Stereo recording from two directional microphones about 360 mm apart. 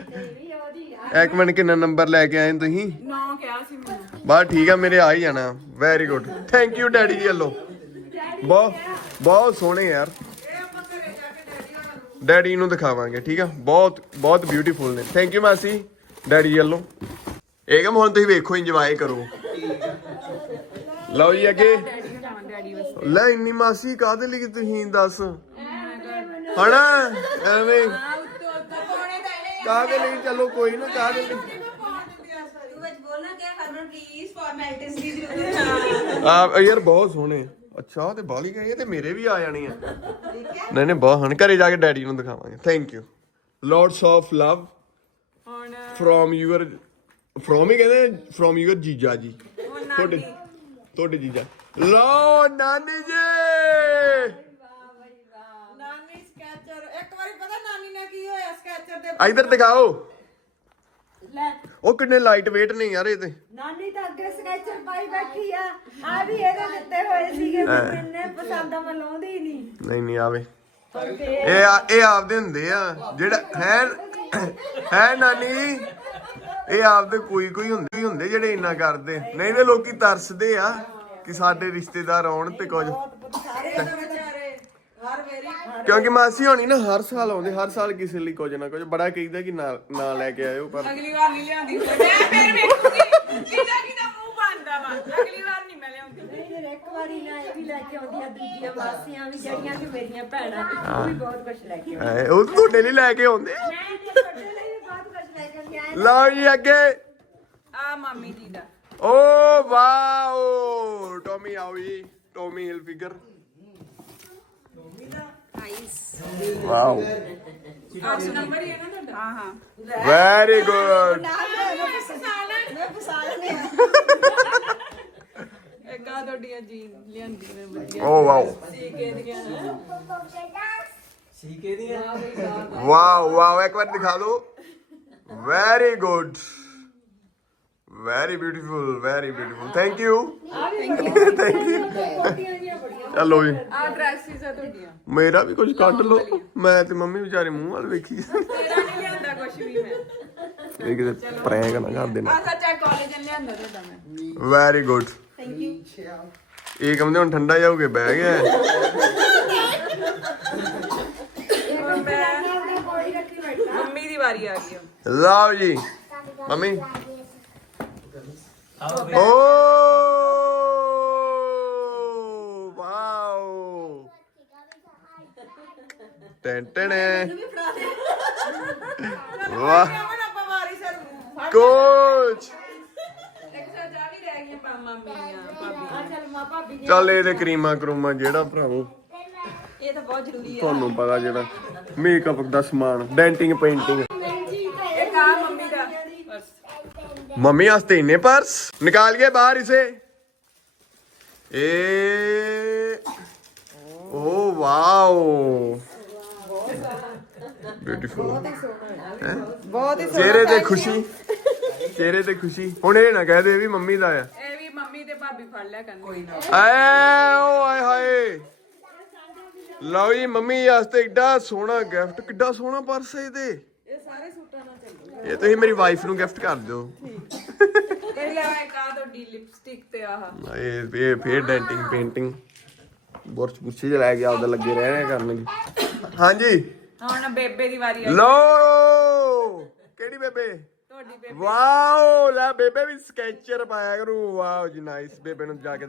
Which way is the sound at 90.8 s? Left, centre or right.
Right.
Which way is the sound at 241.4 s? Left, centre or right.
Centre.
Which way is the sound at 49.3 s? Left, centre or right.
Centre.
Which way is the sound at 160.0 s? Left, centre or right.
Centre.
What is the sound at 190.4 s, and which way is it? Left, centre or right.
Speech, centre.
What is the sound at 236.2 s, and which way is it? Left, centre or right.
A man's voice, centre.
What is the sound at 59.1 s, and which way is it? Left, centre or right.
Speech, centre.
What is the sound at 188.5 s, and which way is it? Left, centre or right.
A man's voice, right.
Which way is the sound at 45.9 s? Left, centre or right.
Centre.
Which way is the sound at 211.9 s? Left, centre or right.
Centre.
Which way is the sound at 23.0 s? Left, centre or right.
Centre.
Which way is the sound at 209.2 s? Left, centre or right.
Centre.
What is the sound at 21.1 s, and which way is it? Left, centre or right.
A man's voice, centre.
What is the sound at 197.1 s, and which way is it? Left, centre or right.
Speech, centre.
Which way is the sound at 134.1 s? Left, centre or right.
Centre.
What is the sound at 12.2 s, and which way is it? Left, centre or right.
A man's voice, centre.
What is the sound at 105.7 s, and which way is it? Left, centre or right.
Speech, centre.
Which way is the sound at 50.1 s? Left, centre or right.
Left.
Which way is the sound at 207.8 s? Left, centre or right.
Centre.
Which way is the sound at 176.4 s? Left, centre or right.
Centre.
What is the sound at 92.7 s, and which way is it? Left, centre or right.
Speech, centre.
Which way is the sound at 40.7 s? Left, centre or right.
Centre.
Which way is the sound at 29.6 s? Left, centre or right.
Centre.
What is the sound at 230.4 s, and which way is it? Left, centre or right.
Speech, centre.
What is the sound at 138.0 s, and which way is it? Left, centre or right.
A man's voice, centre.